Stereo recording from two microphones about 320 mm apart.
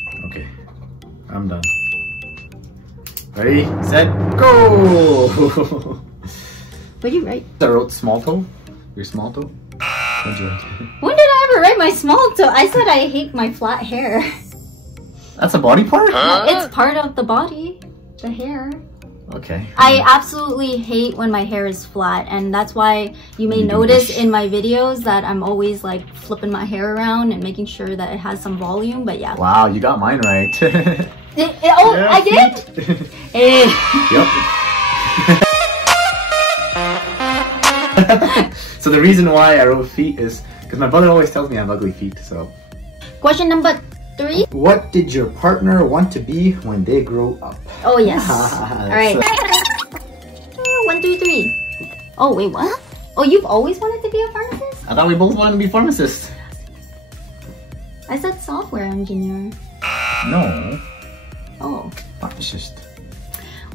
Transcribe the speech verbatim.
Okay, I'm done. Ready, set, go! What did you write? I wrote small toe. Your small toe? What'd you write? When did I ever write my small toe? I said I hate my flat hair. That's a body part? Huh? It's part of the body. The hair. Okay. I absolutely hate when my hair is flat, and that's why you may notice in my videos that I'm always like flipping my hair around and making sure that it has some volume, but yeah. Wow, you got mine right. it, it, oh, yeah, I did? Hey. Yep. So the reason why I wrote feet is because my brother always tells me I have ugly feet, so. Question number three. What did your partner want to be when they grow up? Oh yes. Alright. One, two, three. Oh wait, what? Oh, you've always wanted to be a pharmacist? I thought we both wanted to be pharmacists. I said software engineer. No. Oh. Pharmacist.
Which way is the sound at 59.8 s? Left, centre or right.
Centre.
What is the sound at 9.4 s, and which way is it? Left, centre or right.
Fire alarm, centre.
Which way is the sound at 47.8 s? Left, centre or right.
Centre.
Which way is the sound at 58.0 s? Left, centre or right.
Centre.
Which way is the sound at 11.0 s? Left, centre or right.
Centre.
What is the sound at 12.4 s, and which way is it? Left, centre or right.
A woman's voice, centre.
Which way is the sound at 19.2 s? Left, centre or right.
Centre.